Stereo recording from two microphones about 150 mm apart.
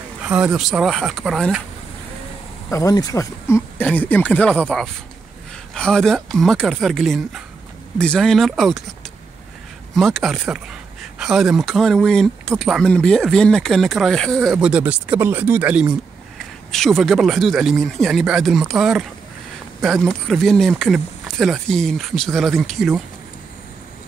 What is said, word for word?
هذا بصراحة أكبر عنه، أظني ثلاث يعني يمكن ثلاث أضعاف. هذا ماك آرثر جلين ديزاينر أوتلت ماك آرثر. هذا مكان وين تطلع من فيينا كأنك رايح بودابست، قبل الحدود على اليمين. تشوفه قبل الحدود على اليمين، يعني بعد المطار، بعد مطار فيينا يمكن بثلاثين خمسة وثلاثين كيلو.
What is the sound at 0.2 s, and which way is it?
Speech, 10° right (ahead or behind).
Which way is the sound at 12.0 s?
5° left (ahead or behind).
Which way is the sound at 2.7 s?
25° left (ahead or behind).